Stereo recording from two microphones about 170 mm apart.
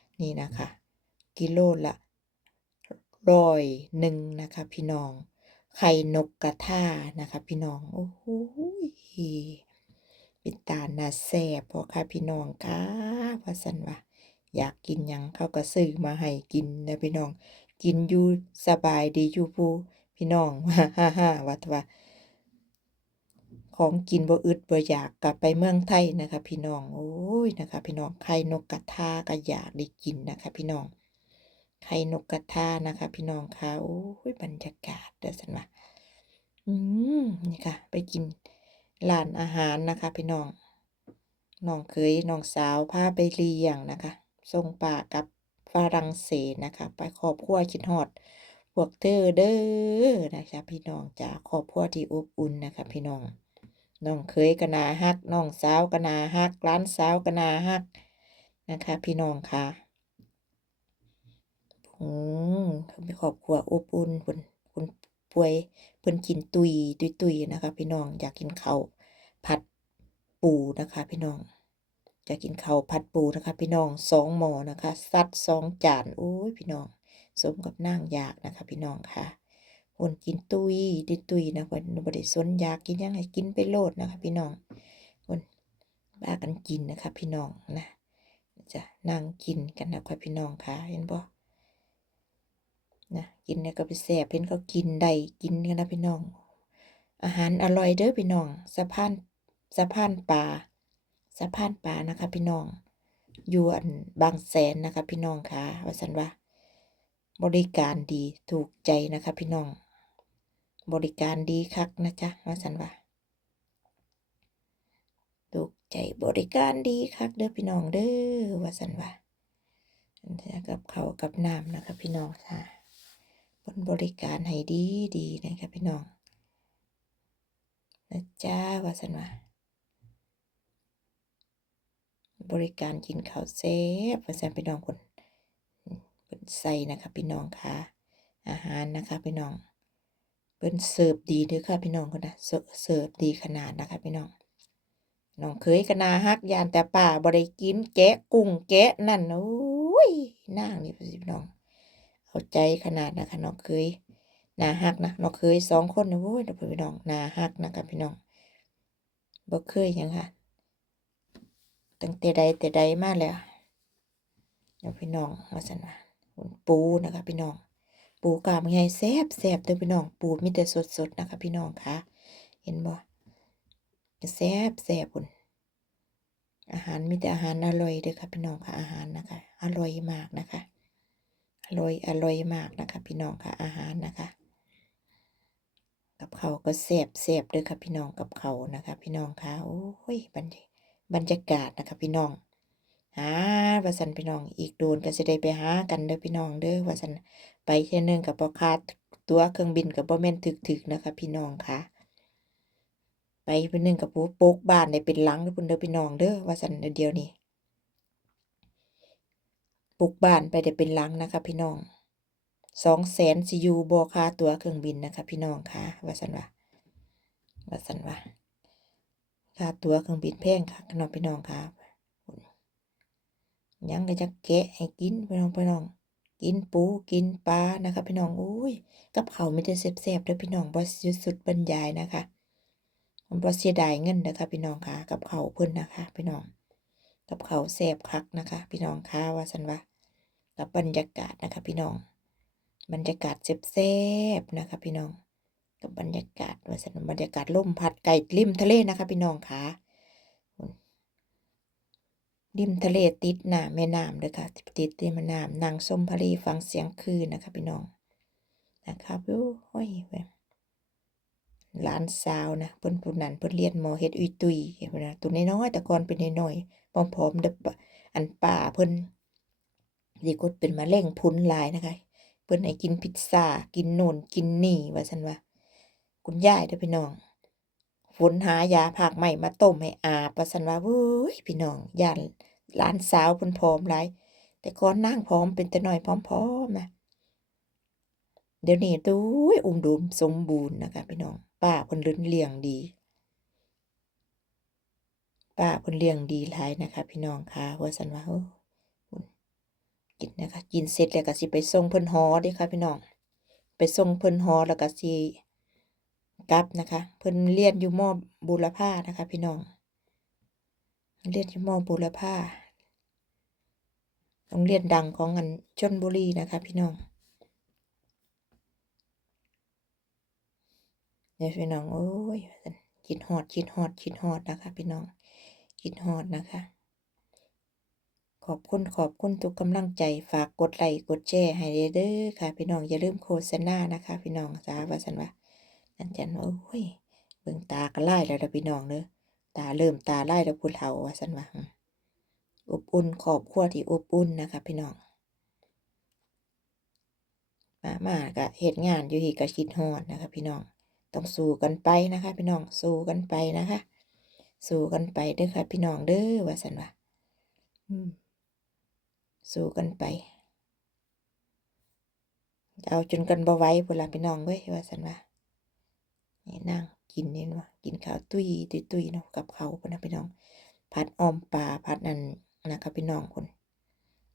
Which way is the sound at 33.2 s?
45° left (ahead or behind).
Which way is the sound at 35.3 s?
35° left (ahead or behind).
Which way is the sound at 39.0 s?
30° left (ahead or behind).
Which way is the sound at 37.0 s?
55° left (ahead or behind).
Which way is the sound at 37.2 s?
30° left (ahead or behind).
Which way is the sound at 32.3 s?
30° left (ahead or behind).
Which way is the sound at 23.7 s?
35° left (ahead or behind).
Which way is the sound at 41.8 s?
30° left (ahead or behind).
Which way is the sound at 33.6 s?
35° left (ahead or behind).